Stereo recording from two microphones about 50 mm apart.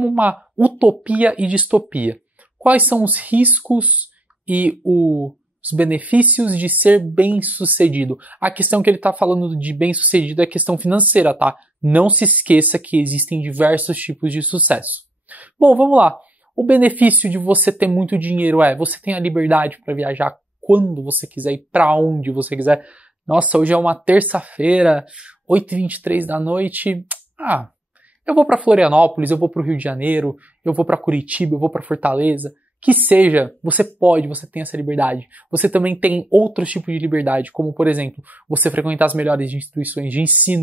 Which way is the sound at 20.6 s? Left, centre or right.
Right.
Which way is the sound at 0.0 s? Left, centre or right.
Right.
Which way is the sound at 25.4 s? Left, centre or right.
Right.